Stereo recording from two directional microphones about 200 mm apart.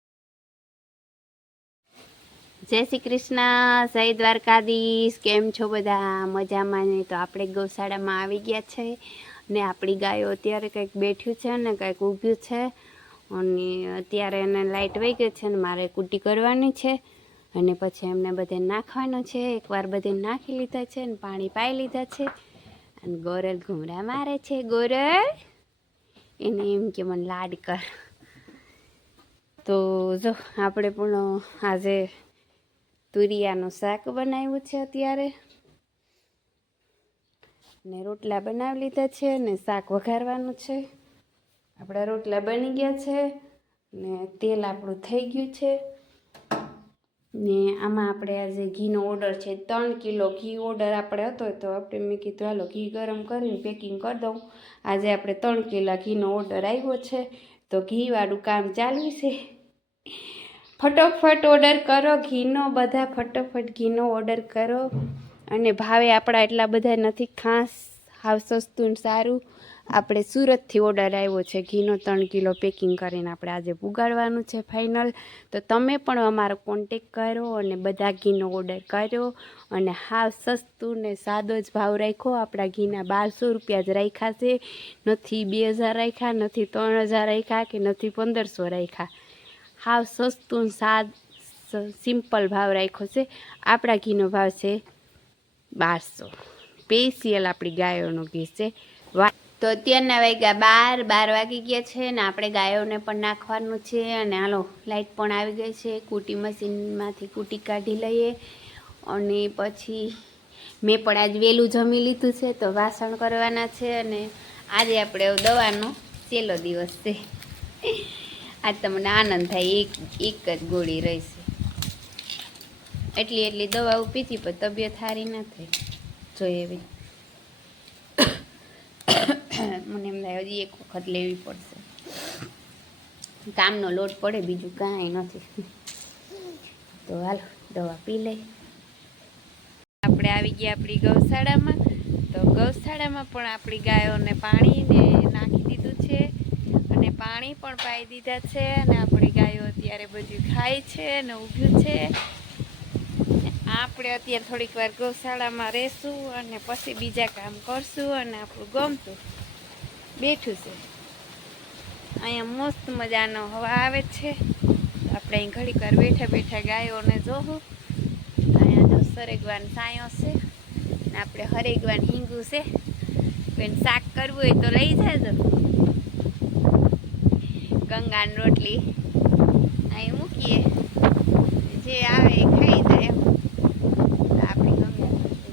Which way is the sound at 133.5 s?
5° right (ahead or behind).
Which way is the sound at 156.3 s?
5° left (ahead or behind).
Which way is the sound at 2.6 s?
5° left (ahead or behind).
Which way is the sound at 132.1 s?
Centre (ahead or behind).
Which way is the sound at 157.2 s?
5° left (ahead or behind).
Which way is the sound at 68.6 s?
20° left (ahead or behind).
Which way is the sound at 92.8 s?
5° left (ahead or behind).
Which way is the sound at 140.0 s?
Centre (ahead or behind).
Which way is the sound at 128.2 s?
5° right (ahead or behind).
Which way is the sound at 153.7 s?
Centre (ahead or behind).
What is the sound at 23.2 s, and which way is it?
Speech, centre (ahead or behind).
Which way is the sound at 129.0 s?
5° left (ahead or behind).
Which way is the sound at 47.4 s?
5° left (ahead or behind).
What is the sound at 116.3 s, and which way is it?
Speech, centre (ahead or behind).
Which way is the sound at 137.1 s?
15° left (ahead or behind).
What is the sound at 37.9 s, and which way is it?
Speech, 10° left (ahead or behind).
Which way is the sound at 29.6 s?
Centre (ahead or behind).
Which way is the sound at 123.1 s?
Centre (ahead or behind).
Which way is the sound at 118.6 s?
5° left (ahead or behind).